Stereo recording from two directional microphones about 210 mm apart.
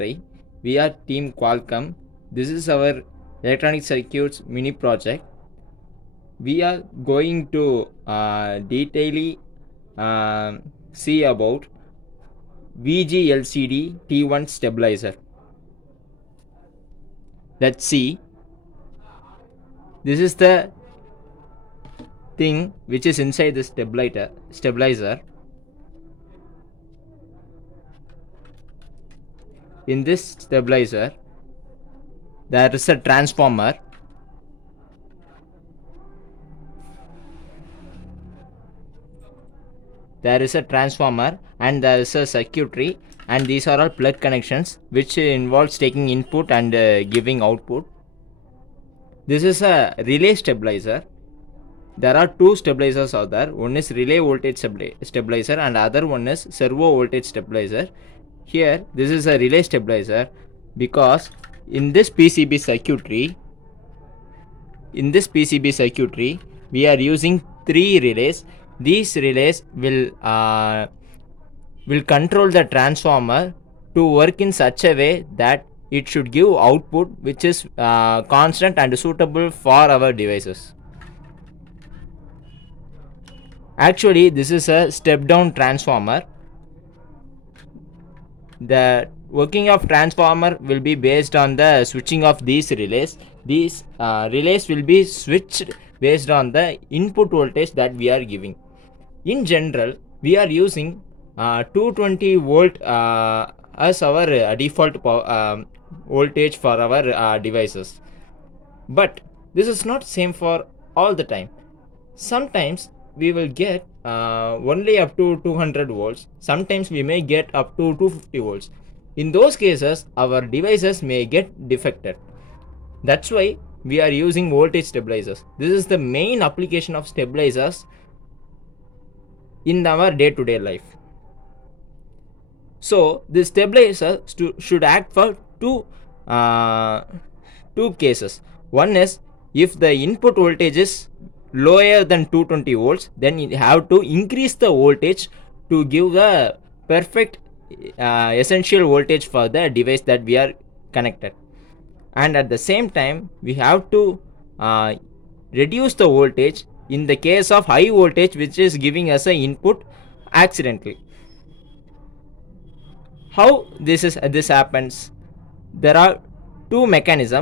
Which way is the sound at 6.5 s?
50° left (ahead or behind).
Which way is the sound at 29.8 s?
50° left (ahead or behind).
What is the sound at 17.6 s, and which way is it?
Speech, 35° left (ahead or behind).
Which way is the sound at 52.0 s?
55° left (ahead or behind).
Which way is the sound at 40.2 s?
40° left (ahead or behind).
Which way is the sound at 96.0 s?
40° left (ahead or behind).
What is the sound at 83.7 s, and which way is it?
Speech, 50° left (ahead or behind).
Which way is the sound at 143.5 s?
45° left (ahead or behind).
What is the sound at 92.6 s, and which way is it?
Speech, 35° left (ahead or behind).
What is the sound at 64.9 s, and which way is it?
Speech, 50° left (ahead or behind).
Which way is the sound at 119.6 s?
40° left (ahead or behind).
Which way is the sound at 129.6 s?
45° left (ahead or behind).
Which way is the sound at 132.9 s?
45° left (ahead or behind).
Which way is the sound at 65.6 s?
30° left (ahead or behind).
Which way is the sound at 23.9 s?
50° left (ahead or behind).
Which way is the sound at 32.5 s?
50° left (ahead or behind).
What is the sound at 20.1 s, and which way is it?
Speech, 50° left (ahead or behind).